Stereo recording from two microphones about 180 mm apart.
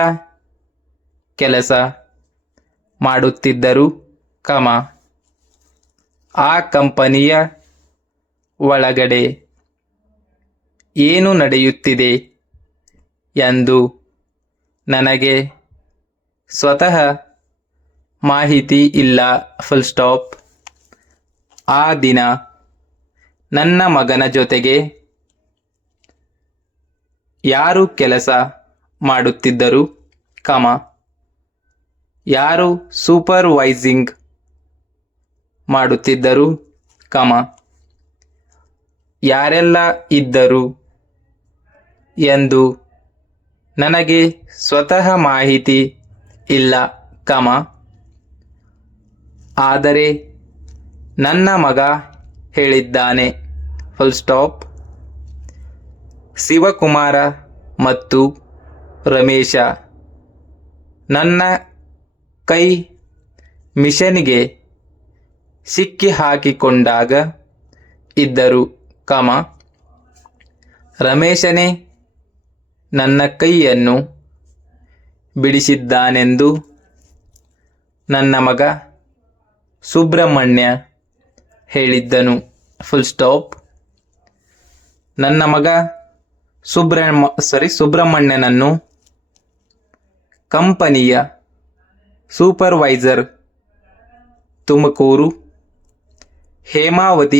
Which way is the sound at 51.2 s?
15° left (ahead or behind).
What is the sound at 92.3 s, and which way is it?
Speech, 15° left (ahead or behind).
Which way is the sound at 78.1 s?
15° left (ahead or behind).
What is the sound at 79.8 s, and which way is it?
Speech, 15° left (ahead or behind).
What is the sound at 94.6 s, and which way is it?
Speech, 15° left (ahead or behind).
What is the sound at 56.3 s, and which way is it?
Speech, 15° left (ahead or behind).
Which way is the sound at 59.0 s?
15° left (ahead or behind).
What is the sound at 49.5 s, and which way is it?
Speech, 20° left (ahead or behind).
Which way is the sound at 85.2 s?
20° left (ahead or behind).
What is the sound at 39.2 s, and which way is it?
Speech, 15° left (ahead or behind).